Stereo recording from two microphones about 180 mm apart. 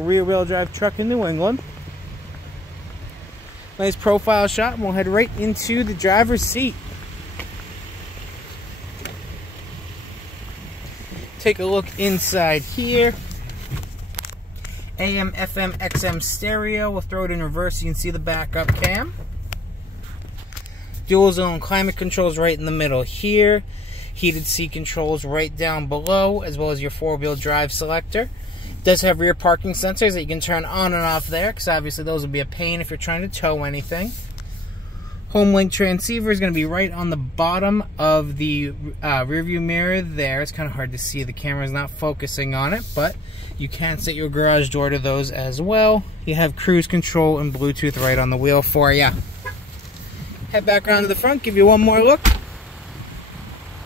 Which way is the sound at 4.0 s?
10° right (ahead or behind).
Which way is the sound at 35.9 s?
20° left (ahead or behind).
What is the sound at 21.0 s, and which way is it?
Speech, 25° left (ahead or behind).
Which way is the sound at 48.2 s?
45° left (ahead or behind).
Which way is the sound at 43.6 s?
30° left (ahead or behind).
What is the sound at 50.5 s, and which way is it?
Speech, 65° left (ahead or behind).